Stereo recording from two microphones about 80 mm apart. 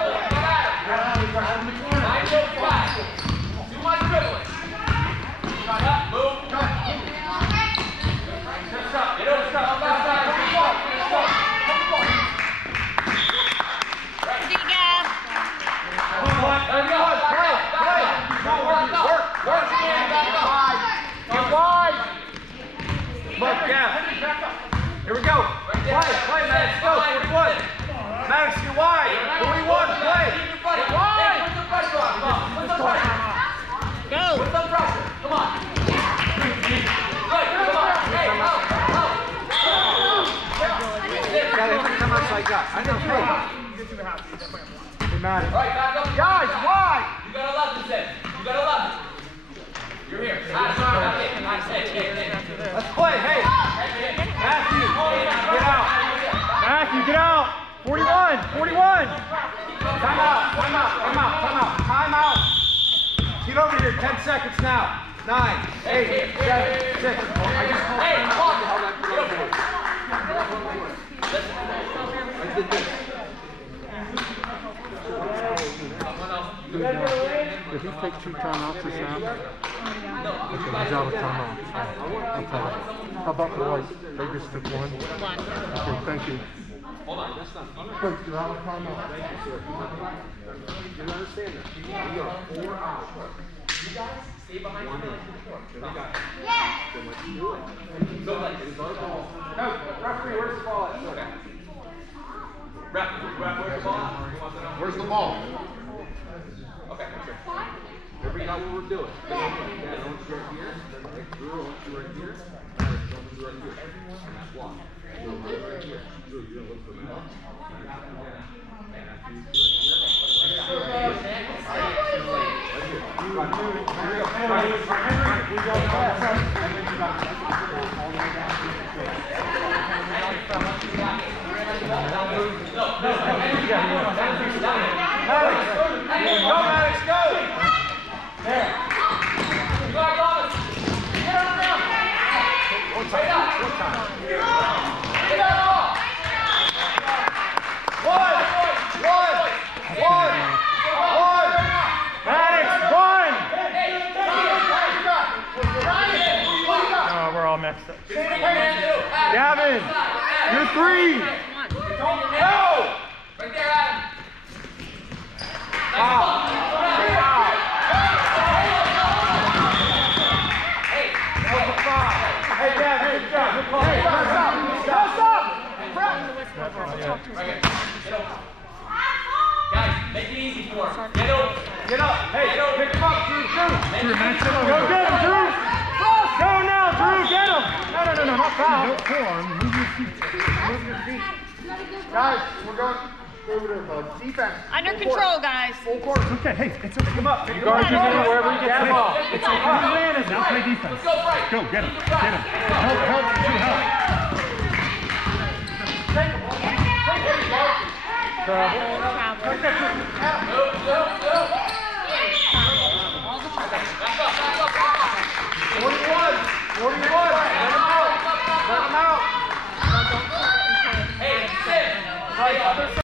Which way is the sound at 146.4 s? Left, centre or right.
Centre.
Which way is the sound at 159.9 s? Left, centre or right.
Centre.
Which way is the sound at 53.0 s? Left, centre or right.
Centre.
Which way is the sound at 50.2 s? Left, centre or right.
Centre.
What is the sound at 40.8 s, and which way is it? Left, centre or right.
Chatter, centre.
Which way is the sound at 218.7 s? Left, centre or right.
Centre.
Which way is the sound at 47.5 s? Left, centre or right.
Centre.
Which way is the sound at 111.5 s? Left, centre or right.
Centre.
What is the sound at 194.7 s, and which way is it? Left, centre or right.
Speech, centre.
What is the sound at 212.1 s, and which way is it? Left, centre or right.
Basketball bounce, centre.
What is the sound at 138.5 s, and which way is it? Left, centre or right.
Basketball bounce, centre.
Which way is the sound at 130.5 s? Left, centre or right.
Centre.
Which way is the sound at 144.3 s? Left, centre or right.
Centre.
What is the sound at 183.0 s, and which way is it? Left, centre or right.
Basketball bounce, centre.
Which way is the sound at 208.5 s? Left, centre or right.
Centre.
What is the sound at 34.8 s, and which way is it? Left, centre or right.
Basketball bounce, centre.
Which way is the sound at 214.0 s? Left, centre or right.
Centre.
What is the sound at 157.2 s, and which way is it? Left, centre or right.
A man's voice, centre.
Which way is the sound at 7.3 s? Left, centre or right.
Centre.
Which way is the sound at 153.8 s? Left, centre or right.
Centre.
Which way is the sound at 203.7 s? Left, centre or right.
Centre.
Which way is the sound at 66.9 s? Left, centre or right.
Centre.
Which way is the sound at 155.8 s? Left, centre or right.
Centre.